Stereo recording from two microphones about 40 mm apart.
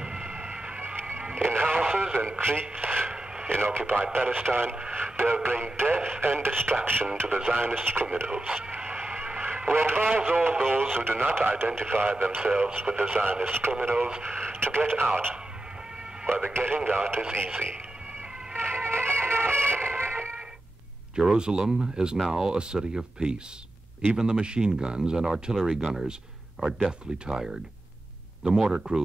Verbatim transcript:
In houses and streets in occupied Palestine, they have bring death and destruction to the Zionist criminals. We advise all those who do not identify themselves with the Zionist criminals to get out, where the getting out is easy. Jerusalem is now a city of peace. Even the machine guns and artillery gunners are deathly tired. The mortar crews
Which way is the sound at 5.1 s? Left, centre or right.
Right.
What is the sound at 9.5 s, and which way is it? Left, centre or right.
Radio, right.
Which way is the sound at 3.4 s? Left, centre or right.
Right.